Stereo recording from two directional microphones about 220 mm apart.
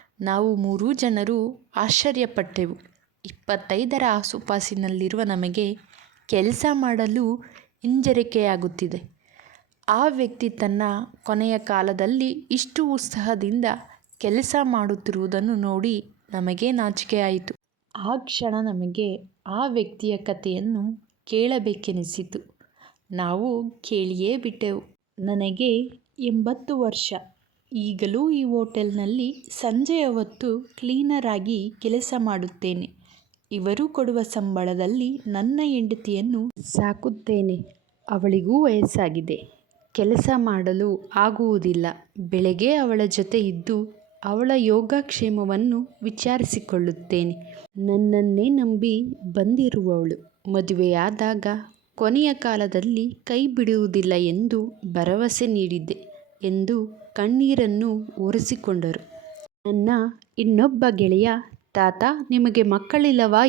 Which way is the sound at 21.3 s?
25° right (ahead or behind).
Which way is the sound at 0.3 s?
30° right (ahead or behind).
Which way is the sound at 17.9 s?
20° right (ahead or behind).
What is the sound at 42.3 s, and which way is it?
A woman's voice, 40° right (ahead or behind).